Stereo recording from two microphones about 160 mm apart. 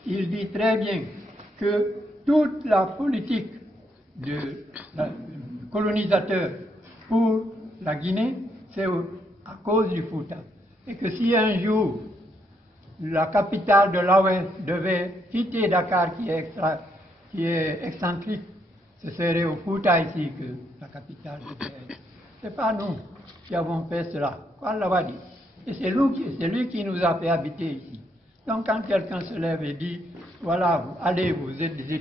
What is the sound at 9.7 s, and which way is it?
A man's voice, 15° right (ahead or behind).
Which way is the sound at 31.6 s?
15° right (ahead or behind).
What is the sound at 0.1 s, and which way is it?
A man's voice, centre (ahead or behind).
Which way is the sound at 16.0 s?
15° right (ahead or behind).